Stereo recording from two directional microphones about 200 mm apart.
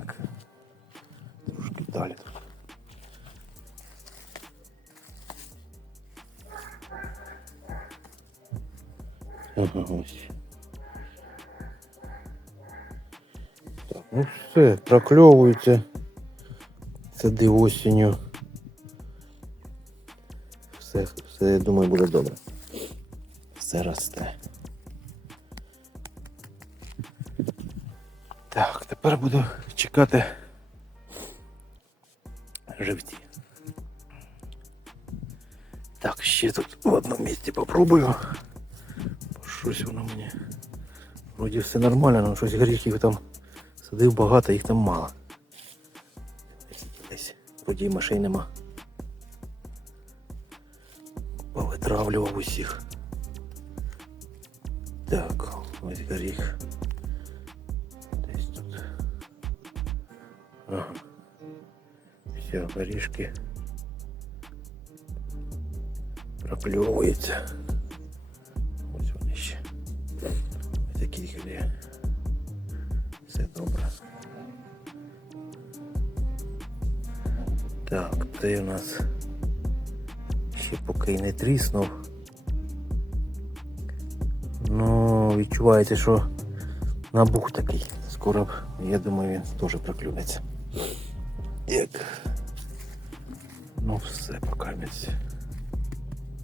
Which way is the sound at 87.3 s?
15° right (ahead or behind).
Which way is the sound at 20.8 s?
20° right (ahead or behind).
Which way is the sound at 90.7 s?
30° right (ahead or behind).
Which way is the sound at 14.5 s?
15° right (ahead or behind).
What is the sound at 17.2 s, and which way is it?
Speech, 15° right (ahead or behind).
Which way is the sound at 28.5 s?
5° right (ahead or behind).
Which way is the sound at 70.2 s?
10° right (ahead or behind).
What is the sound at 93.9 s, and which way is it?
Speech, 10° right (ahead or behind).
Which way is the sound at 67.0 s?
15° right (ahead or behind).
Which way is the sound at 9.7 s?
35° right (ahead or behind).